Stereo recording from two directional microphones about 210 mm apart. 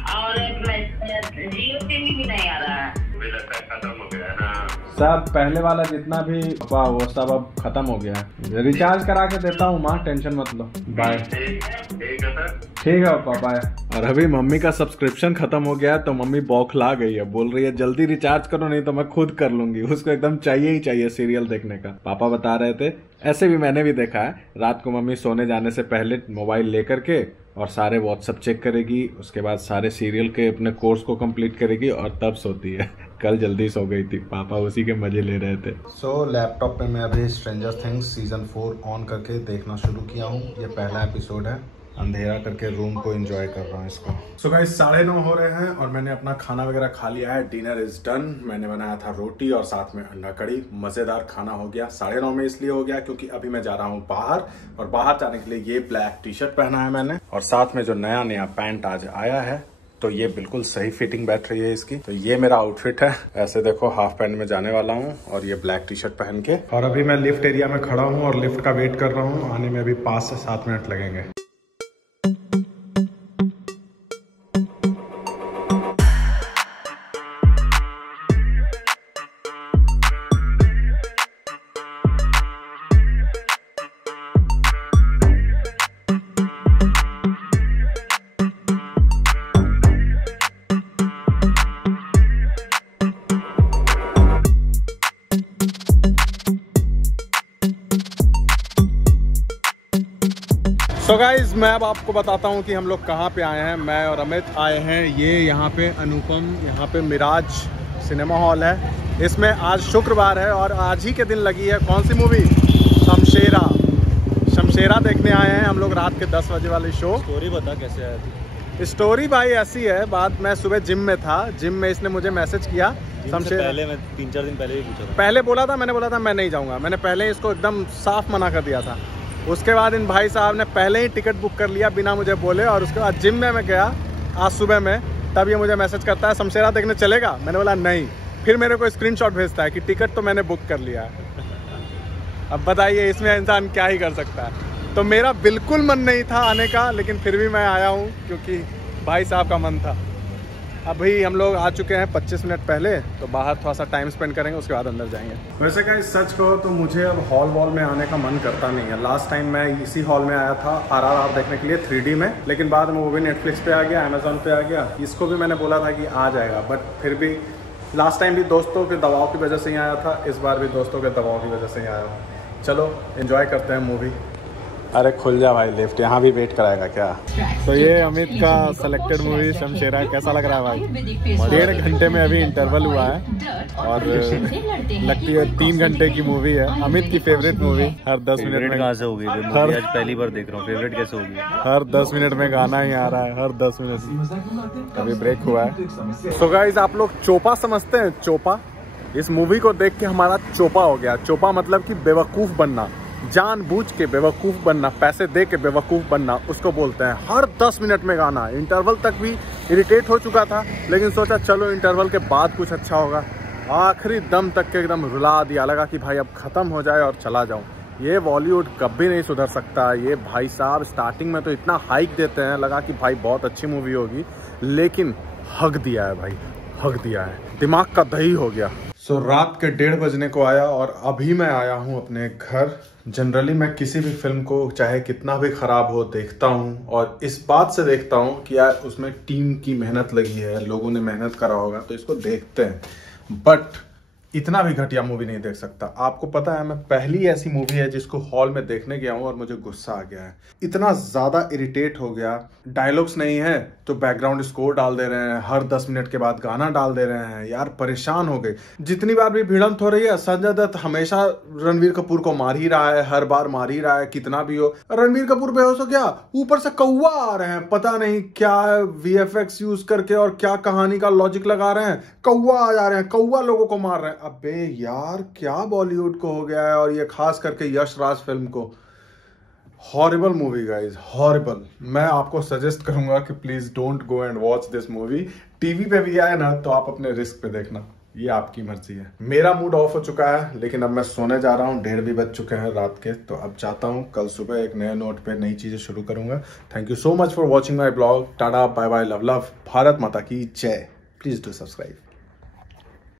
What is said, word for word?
और जियो पे भी नहीं आ रहा है, मुझे लगता है खत्म हो गया है ना सब। पहले वाला जितना भी हुआ वो सब अब खत्म हो गया है। रिचार्ज करा के देता हूँ माँ, टेंशन मत लो। बाय। ठीक है ठीक है पापा बाय। और अभी मम्मी का सब्सक्रिप्शन खत्म हो गया तो मम्मी बौखला गई है, बोल रही है जल्दी रिचार्ज करो नहीं तो मैं खुद कर लूंगी। उसको एकदम चाहिए ही चाहिए सीरियल देखने का। पापा बता रहे थे, ऐसे भी मैंने भी देखा है, रात को मम्मी सोने जाने से पहले मोबाइल लेकर के और सारे व्हाट्सएप चेक करेगी, उसके बाद सारे सीरियल के अपने कोर्स को कंप्लीट करेगी और तब सोती है। कल जल्दी सो गई थी, पापा उसी के मजे ले रहे थे। सो so, लैपटॉप पे मैं अभी stranger things season four on करके देखना शुरू किया हूँ। ये पहला एपिसोड है, अंधेरा करके रूम को एंजॉय कर रहा हूँ इसको। सो गाइस साढ़े नौ हो रहे हैं और मैंने अपना खाना वगैरह खा लिया है। Dinner is done. मैंने बनाया था रोटी और साथ में अंडा कड़ी, मजेदार खाना हो गया। साढ़े नौ में इसलिए हो गया क्योंकि अभी मैं जा रहा हूँ बाहर, और बाहर जाने के लिए ये ब्लैक टी शर्ट पहना है मैंने, और साथ में जो नया नया पैंट आज आया है तो ये बिल्कुल सही फिटिंग बैठ रही है इसकी। तो ये मेरा आउटफिट है। ऐसे देखो हाफ पैंट में जाने वाला हूँ और ये ब्लैक टी शर्ट पहन के। और अभी मैं लिफ्ट एरिया में खड़ा हूँ और लिफ्ट का वेट कर रहा हूँ। आने में अभी पाँच से सात मिनट लगेंगे। तो गाइज मैं अब आपको बताता हूँ कि हम लोग कहाँ पे आए हैं। मैं और अमित आए हैं ये यहाँ पे अनुपम, यहाँ पे मिराज सिनेमा हॉल है। इसमें आज शुक्रवार है और आज ही के दिन लगी है कौन सी मूवी, शमशेरा। शमशेरा देखने आए हैं हम लोग, रात के दस बजे वाली शो। स्टोरी बता कैसे आया थी? स्टोरी भाई ऐसी है बात, मैं सुबह जिम में था, जिम में इसने मुझे मैसेज किया शमशेरा। पहले मैं तीन चार दिन पहले ही पूछा था। पहले बोला था, मैंने बोला था मैं नहीं जाऊँगा, मैंने पहले इसको एकदम साफ मना कर दिया था। उसके बाद इन भाई साहब ने पहले ही टिकट बुक कर लिया बिना मुझे बोले, और उसके बाद जिम में मैं गया आज सुबह में, तब ये मुझे मैसेज करता है शमशेरा देखने चलेगा। मैंने बोला नहीं, फिर मेरे को स्क्रीनशॉट भेजता है कि टिकट तो मैंने बुक कर लिया है। अब बताइए इसमें इंसान क्या ही कर सकता है। तो मेरा बिल्कुल मन नहीं था आने का, लेकिन फिर भी मैं आया हूँ क्योंकि भाई साहब का मन था। अभी हम लोग आ चुके हैं पच्चीस मिनट पहले, तो बाहर थोड़ा सा टाइम स्पेंड करेंगे, उसके बाद अंदर जाएंगे। वैसे गाइस सच कहो तो मुझे अब हॉल वॉल में आने का मन करता नहीं है। लास्ट टाइम मैं इसी हॉल में आया था आरआरआर देखने के लिए थ्री डी में, लेकिन बाद में वो भी नेटफ्लिक्स पे आ गया, अमेजोन पे आ गया। इसको भी मैंने बोला था कि आ जाएगा, बट फिर भी लास्ट टाइम भी दोस्तों के दबाव की वजह से ही आया था, इस बार भी दोस्तों के दबाव की वजह से ही आया हूँ। चलो एंजॉय करते हैं मूवी। अरे खुल जा भाई लिफ्ट, यहाँ भी वेट कराएगा क्या? तो ये अमित का सेलेक्टेड मूवी शमशेरा, कैसा लग रहा है भाई? डेढ़ घंटे में अभी इंटरवल हुआ है और लगती है तीन घंटे की मूवी है। अमित की फेवरेट मूवी। हर दस मिनट में कहाँ से होगी? हर आज पहली बार देख रहा हूँ, फेवरेट कैसे होगी? हर दस मिनट में गाना ही आ रहा है, हर दस मिनट। अभी ब्रेक हुआ है। सो गाइस आप लोग चोपा समझते हैं? चोपा, इस मूवी को देख के हमारा चोपा हो गया। चोपा मतलब कि बेवकूफ बनना, जानबूझ के बेवकूफ़ बनना, पैसे दे के बेवकूफ़ बनना, उसको बोलते हैं। हर दस मिनट में गाना। इंटरवल तक भी इरिटेट हो चुका था, लेकिन सोचा चलो इंटरवल के बाद कुछ अच्छा होगा। आखिरी दम तक के एकदम रुला दिया, लगा कि भाई अब ख़त्म हो जाए और चला जाऊं। ये बॉलीवुड कभी नहीं सुधर सकता। ये भाई साहब स्टार्टिंग में तो इतना हाइक देते हैं, लगा कि भाई बहुत अच्छी मूवी होगी, लेकिन हक दिया है भाई, हक दिया है, दिमाग का दही हो गया। सो so, रात के डेढ़ बजने को आया और अभी मैं आया हूँ अपने घर। जनरली मैं किसी भी फिल्म को चाहे कितना भी ख़राब हो देखता हूँ, और इस बात से देखता हूँ कि यार उसमें टीम की मेहनत लगी है, लोगों ने मेहनत करा होगा, तो इसको देखते हैं। बट इतना भी घटिया मूवी नहीं देख सकता। आपको पता है मैं पहली ऐसी मूवी है जिसको हॉल में देखने गया हूँ और मुझे गुस्सा आ गया है। इतना ज़्यादा इरिटेट हो गया। डायलॉग्स नहीं है तो बैकग्राउंड स्कोर डाल दे रहे हैं, हर दस मिनट के बाद गाना डाल दे रहे हैं। यार परेशान हो गए। जितनी बार भी भिड़ंत हो रही है, संजय दत्त हमेशा रणवीर कपूर को मार ही रहा है, हर बार मार ही रहा है, कितना भी हो। रणवीर कपूर बेहोश हो गया, ऊपर से कौवा आ रहे हैं, पता नहीं क्या वीएफएक्स यूज करके और क्या कहानी का लॉजिक लगा रहे हैं, कौवा आ जा रहे हैं, कौवा लोगों को मार रहे हैं। अबे यार क्या बॉलीवुड को हो गया है, और ये खास करके यश राज फिल्म को। Horrible movie guys, horrible. मैं आपको सजेस्ट करूंगा कि please don't go and watch this movie. TV पे भी आए ना तो आप अपने रिस्क पे देखना, ये आपकी मर्जी है। मेरा मूड ऑफ हो चुका है, लेकिन अब मैं सोने जा रहा हूँ। डेढ़ भी बज चुके हैं रात के, तो अब चाहता हूँ कल सुबह एक नए नोट पे नई चीजें शुरू करूंगा। Thank you so much for watching my blog. Tata bye bye, love love, Bharat माता की जय। Please do subscribe.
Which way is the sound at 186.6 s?
20° right (ahead or behind).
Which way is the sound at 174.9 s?
25° left (ahead or behind).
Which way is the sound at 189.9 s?
5° right (ahead or behind).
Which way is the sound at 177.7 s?
20° right (ahead or behind).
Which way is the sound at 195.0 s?
20° right (ahead or behind).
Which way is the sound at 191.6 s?
20° right (ahead or behind).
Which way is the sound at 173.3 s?
15° left (ahead or behind).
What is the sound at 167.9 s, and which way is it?
Speech, 15° left (ahead or behind).